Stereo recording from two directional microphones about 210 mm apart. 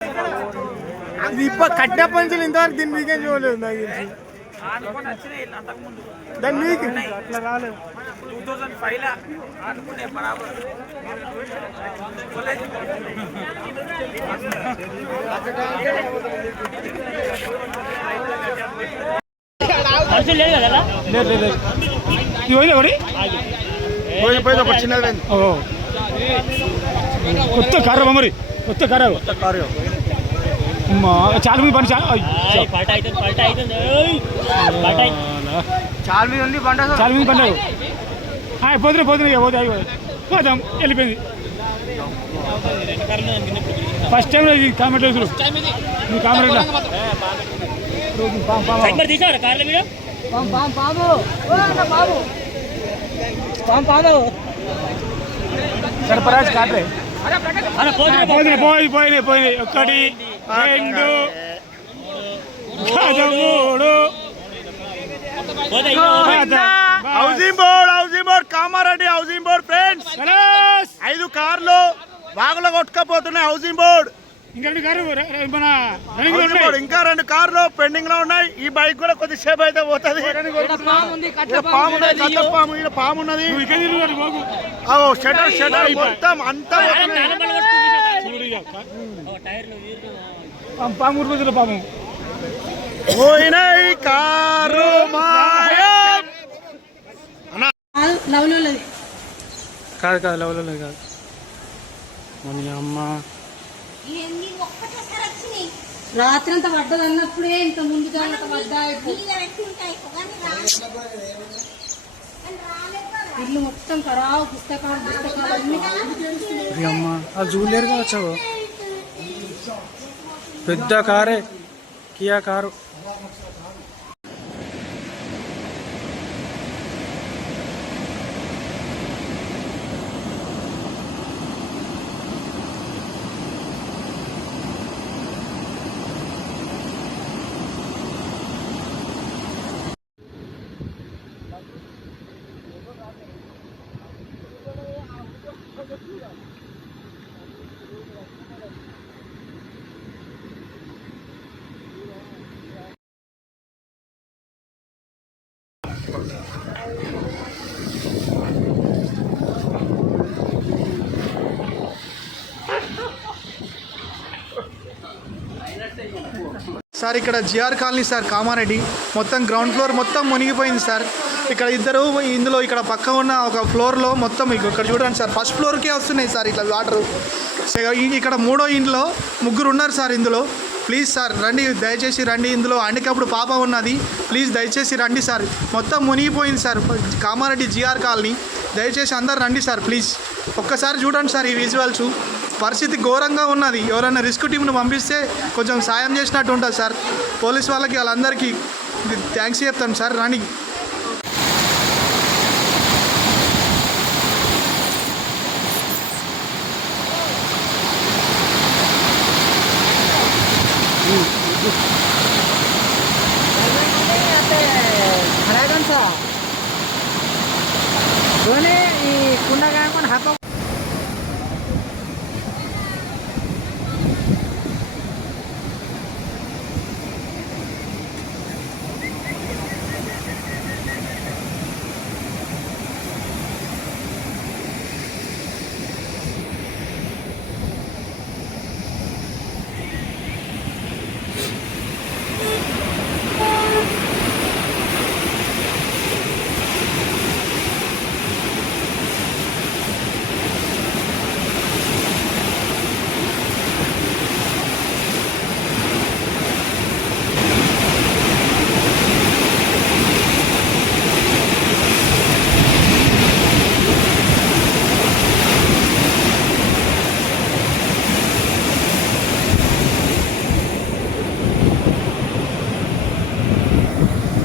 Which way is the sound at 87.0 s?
50° right (ahead or behind).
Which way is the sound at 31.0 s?
30° right (ahead or behind).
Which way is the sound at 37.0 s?
35° right (ahead or behind).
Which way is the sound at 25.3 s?
30° right (ahead or behind).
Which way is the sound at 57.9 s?
50° right (ahead or behind).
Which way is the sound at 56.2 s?
10° right (ahead or behind).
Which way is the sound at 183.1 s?
Centre (ahead or behind).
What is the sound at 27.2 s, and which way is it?
Speech, 40° right (ahead or behind).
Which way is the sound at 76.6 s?
15° right (ahead or behind).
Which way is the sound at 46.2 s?
30° right (ahead or behind).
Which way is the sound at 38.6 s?
35° right (ahead or behind).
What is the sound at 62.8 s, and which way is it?
A man's voice, 35° right (ahead or behind).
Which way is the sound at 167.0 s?
Centre (ahead or behind).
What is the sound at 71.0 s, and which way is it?
A man's voice, 10° right (ahead or behind).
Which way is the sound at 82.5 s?
5° right (ahead or behind).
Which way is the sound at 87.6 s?
20° left (ahead or behind).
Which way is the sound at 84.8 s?
15° right (ahead or behind).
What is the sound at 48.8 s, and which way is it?
Speech, 45° right (ahead or behind).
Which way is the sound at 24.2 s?
15° right (ahead or behind).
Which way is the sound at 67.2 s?
5° right (ahead or behind).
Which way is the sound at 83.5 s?
40° right (ahead or behind).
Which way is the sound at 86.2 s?
5° right (ahead or behind).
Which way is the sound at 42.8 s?
35° right (ahead or behind).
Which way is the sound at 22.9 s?
35° right (ahead or behind).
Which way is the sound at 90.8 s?
10° right (ahead or behind).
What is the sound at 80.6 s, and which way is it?
A man's voice, 25° left (ahead or behind).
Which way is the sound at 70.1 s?
30° right (ahead or behind).